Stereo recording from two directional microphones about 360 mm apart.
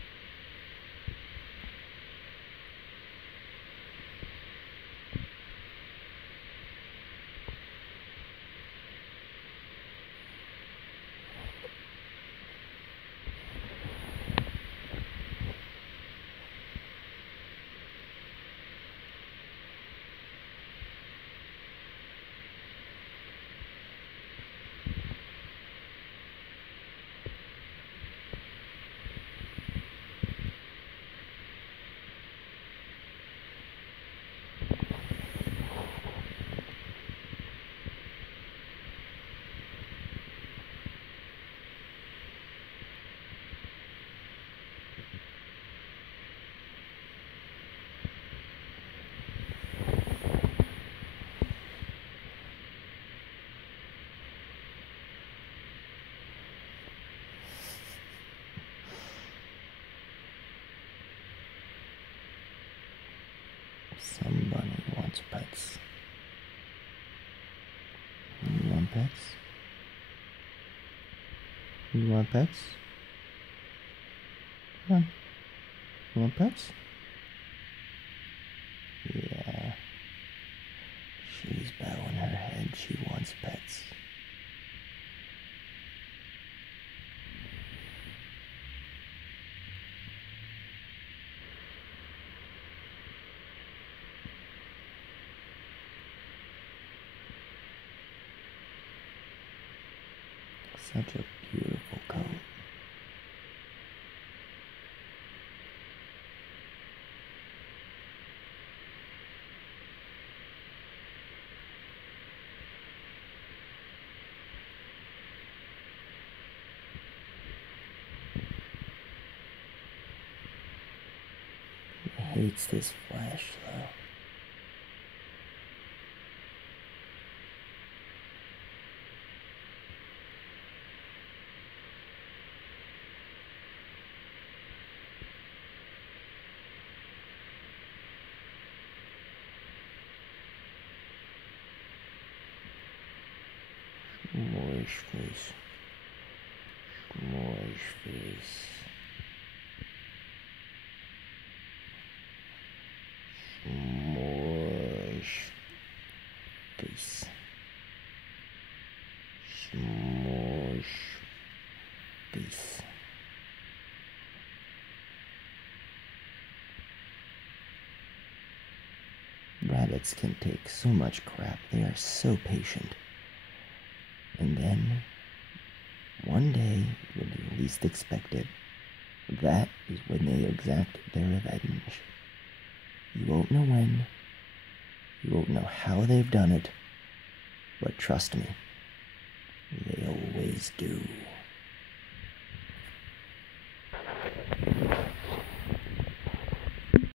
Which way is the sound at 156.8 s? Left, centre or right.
Right.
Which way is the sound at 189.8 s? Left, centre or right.
Centre.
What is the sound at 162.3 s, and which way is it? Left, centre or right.
Music, centre.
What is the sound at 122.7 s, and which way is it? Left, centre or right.
Speech, centre.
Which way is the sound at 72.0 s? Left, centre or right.
Centre.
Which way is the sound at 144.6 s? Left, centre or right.
Right.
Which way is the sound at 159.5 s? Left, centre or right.
Right.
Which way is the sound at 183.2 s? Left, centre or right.
Centre.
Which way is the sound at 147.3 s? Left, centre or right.
Centre.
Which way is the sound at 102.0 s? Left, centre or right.
Centre.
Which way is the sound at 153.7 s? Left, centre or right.
Centre.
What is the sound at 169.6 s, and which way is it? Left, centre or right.
Speech, centre.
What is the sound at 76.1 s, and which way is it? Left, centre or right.
Speech, centre.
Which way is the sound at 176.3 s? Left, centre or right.
Centre.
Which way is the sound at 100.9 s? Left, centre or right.
Centre.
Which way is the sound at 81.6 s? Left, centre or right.
Centre.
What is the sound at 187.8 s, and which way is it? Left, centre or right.
Speech, centre.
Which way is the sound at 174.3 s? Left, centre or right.
Centre.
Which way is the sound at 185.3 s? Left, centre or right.
Centre.